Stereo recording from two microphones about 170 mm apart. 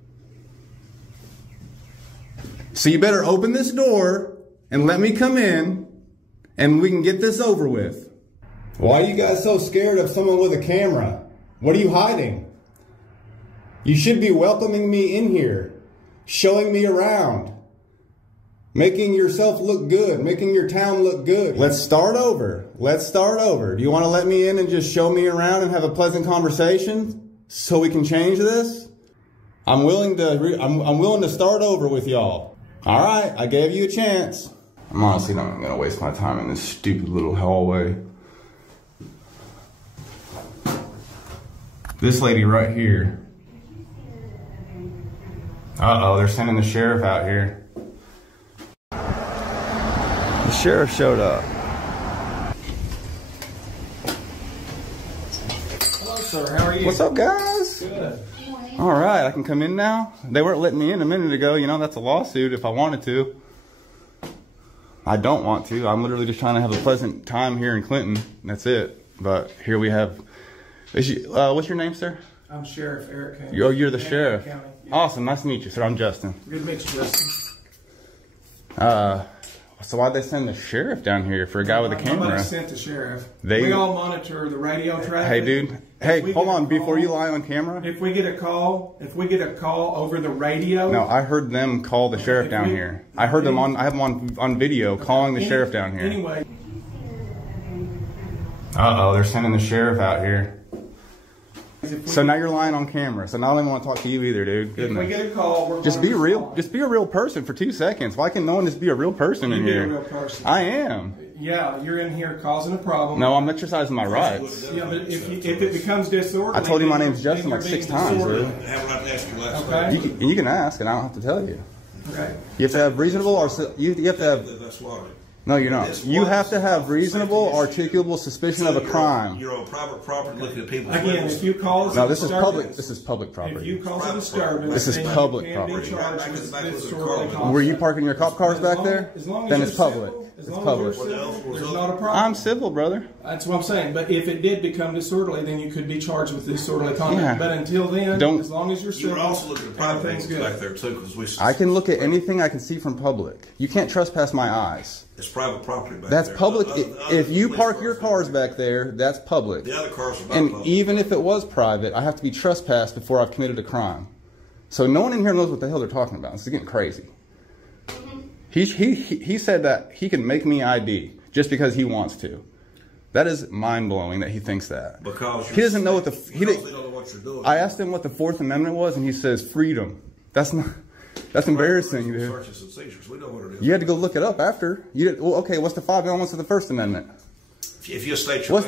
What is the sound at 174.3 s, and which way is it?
Speech, centre (ahead or behind).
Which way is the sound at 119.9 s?
15° left (ahead or behind).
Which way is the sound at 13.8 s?
45° left (ahead or behind).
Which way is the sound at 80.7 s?
5° right (ahead or behind).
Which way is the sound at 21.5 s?
20° left (ahead or behind).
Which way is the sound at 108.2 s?
15° left (ahead or behind).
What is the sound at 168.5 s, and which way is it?
Speech, 10° right (ahead or behind).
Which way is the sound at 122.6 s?
20° left (ahead or behind).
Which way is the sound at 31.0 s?
45° left (ahead or behind).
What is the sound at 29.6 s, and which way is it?
A man's voice, 50° left (ahead or behind).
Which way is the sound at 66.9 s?
15° right (ahead or behind).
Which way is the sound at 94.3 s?
5° left (ahead or behind).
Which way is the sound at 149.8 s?
25° left (ahead or behind).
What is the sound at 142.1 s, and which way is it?
Speech, centre (ahead or behind).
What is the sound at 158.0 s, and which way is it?
A man's voice, 25° left (ahead or behind).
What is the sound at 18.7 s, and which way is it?
A man's voice, 45° left (ahead or behind).